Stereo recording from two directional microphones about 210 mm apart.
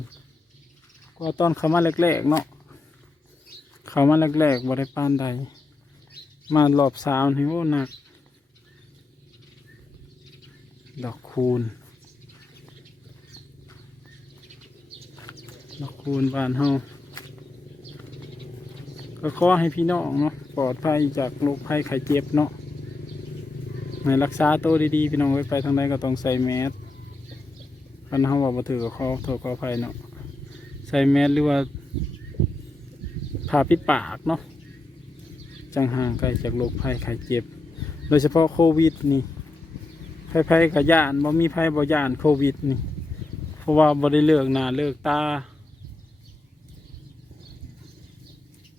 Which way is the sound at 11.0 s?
15° left (ahead or behind).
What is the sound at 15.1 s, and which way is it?
Bird, 15° left (ahead or behind).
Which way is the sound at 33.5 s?
5° left (ahead or behind).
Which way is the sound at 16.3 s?
5° left (ahead or behind).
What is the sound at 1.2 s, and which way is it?
Speech, 20° left (ahead or behind).